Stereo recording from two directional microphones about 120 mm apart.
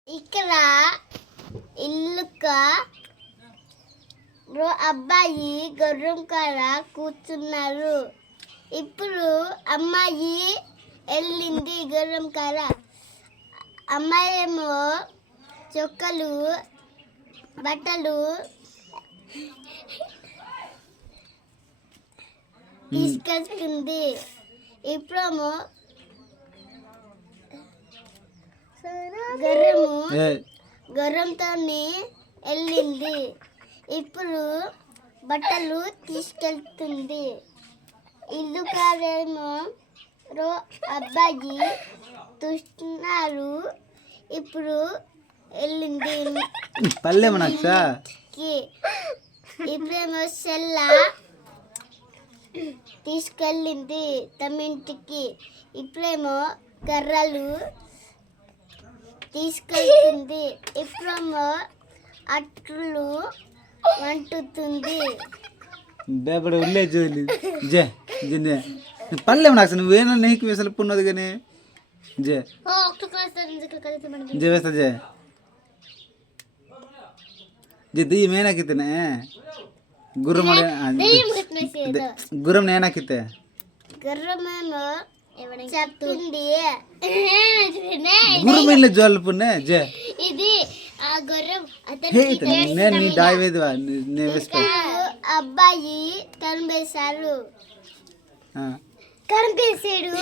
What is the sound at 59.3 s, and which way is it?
Child singing, 30° left (ahead or behind).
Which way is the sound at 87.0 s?
45° left (ahead or behind).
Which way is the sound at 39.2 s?
40° left (ahead or behind).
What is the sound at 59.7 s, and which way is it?
A child's voice, 10° left (ahead or behind).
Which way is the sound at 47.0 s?
25° left (ahead or behind).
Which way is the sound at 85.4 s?
40° left (ahead or behind).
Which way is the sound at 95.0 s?
30° left (ahead or behind).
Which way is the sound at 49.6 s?
35° left (ahead or behind).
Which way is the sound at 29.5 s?
35° left (ahead or behind).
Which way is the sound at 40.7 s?
15° left (ahead or behind).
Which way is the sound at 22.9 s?
30° left (ahead or behind).